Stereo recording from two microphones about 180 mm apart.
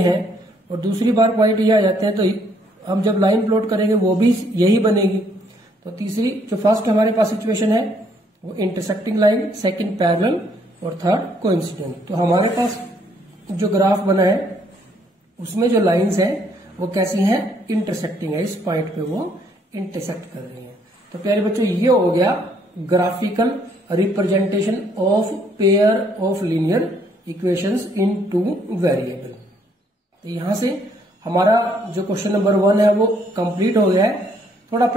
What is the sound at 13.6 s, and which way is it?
A man's voice, 20° right (ahead or behind).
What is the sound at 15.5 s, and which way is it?
A man's voice, 20° right (ahead or behind).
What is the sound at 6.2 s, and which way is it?
A man's voice, 20° right (ahead or behind).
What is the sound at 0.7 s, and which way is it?
A man's voice, 20° right (ahead or behind).